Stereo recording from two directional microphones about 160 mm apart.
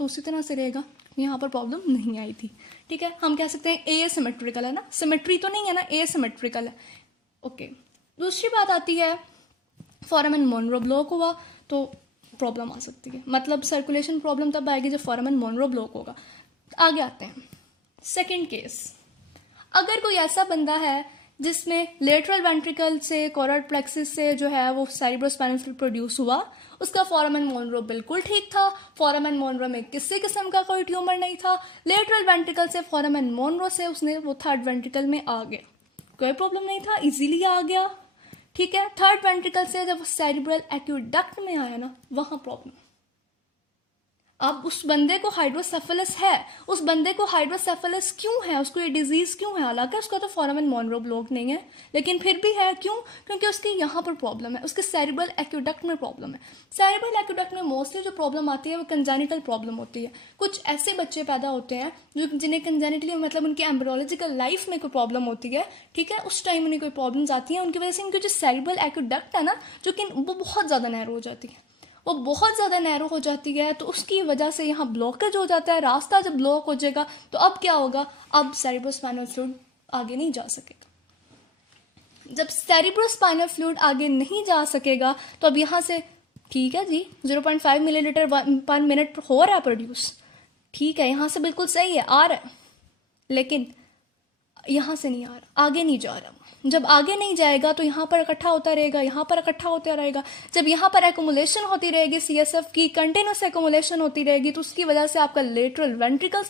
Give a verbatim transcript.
तो उसी तरह से रहेगा, यहाँ पर प्रॉब्लम नहीं आई थी। ठीक है, हम कह सकते हैं ए सिमेट्रिकल है ना, सिमेट्री तो नहीं है ना, ए सिमेट्रिकल है। ओके, दूसरी बात आती है फोरामेन मोनरो ब्लॉक हुआ तो प्रॉब्लम आ सकती है, मतलब सर्कुलेशन प्रॉब्लम तब आएगी जब फोरामेन मोनरो ब्लॉक होगा। आगे आते हैं सेकंड केस, अगर कोई ऐसा बंदा है जिसमें लेटरल वेंट्रिकल से कोरॉइड प्लेक्सिस से जो है वो सेरिब्रोस्पाइनल फ्लूइड प्रोड्यूस हुआ, उसका फोरामेन मोनरो बिल्कुल ठीक था, फोरामेन मोनरो में किसी किस्म का कोई ट्यूमर नहीं था, लेटरल वेंट्रिकल से फोरामेन मोनरो से उसने वो थर्ड वेंट्रिकल में आ गया, कोई प्रॉब्लम नहीं था, इजीली आ गया। ठीक है, थर्ड वेंट्रिकल से जब सेरिब्रल एक्वेडक्ट में आया ना, वहां प्रॉब्लम। अब उस बंदे को हाइड्रोसेफेलस है, उस बंदे को हाइड्रोसेफेलस क्यों है, उसको ये डिजीज क्यों है, हालांकि उसका तो फोरामेन मोनरो ब्लॉक नहीं है, लेकिन फिर भी है, क्यों? क्योंकि उसके यहाँ पर प्रॉब्लम है, उसके सेरिब्रल एक्वेडक्ट में प्रॉब्लम है। सेरिब्रल एक्वेडक्ट में मोस्टली जो प्रॉब्लम आती है वो कंजेनिटल प्रॉब्लम होती है। कुछ ऐसे बच्चे पैदा होते हैं जो जिन्हें कंजेनिटली मतलब उनकी एम्ब्रियोलॉजिकल लाइफ में कोई प्रॉब्लम होती है। ठीक है, उस टाइम उन्हें कोई प्रॉब्लम्स आती हैं, उनकी वजह से इनकी जो सेरिब्रल एक्वेडक्ट है ना, जो कि वो बहुत ज़्यादा नैरो हो जाती है, वो बहुत ज़्यादा नैरो हो जाती है, तो उसकी वजह से यहाँ ब्लॉकेज हो जाता है। रास्ता जब ब्लॉक हो जाएगा तो अब क्या होगा, अब सेरिब्रोस्पाइनल फ्लूइड आगे नहीं जा सकेगा। जब सेरिब्रोस्पाइनल फ्लूइड आगे नहीं जा सकेगा तो अब यहाँ से ठीक है G zero point five millilitre पर मिनट हो रहा है प्रोड्यूस, ठीक है, यहाँ से बिल्कुल सही है, आ रहा है, लेकिन यहाँ से नहीं आ रहा, आगे नहीं जा रहा। जब आगे नहीं जाएगा तो यहाँ पर इकट्ठा होता रहेगा, यहाँ पर इकट्ठा होता रहेगा। जब यहाँ पर एक्युमुलेशन होती रहेगी, सीएसएफ की कंटिन्यूस एक्युमुलेशन होती रहेगी, तो उसकी वजह से आपका लेटरल वेंट्रिकल्स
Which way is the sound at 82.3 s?
35° left (ahead or behind).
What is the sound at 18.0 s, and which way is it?
A woman's voice, 40° left (ahead or behind).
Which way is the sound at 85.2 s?
30° left (ahead or behind).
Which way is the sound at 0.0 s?
25° left (ahead or behind).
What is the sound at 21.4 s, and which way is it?
A woman's voice, 30° left (ahead or behind).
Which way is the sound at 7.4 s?
40° left (ahead or behind).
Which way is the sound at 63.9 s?
35° left (ahead or behind).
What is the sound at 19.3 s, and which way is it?
A woman's voice, 30° left (ahead or behind).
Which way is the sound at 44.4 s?
40° left (ahead or behind).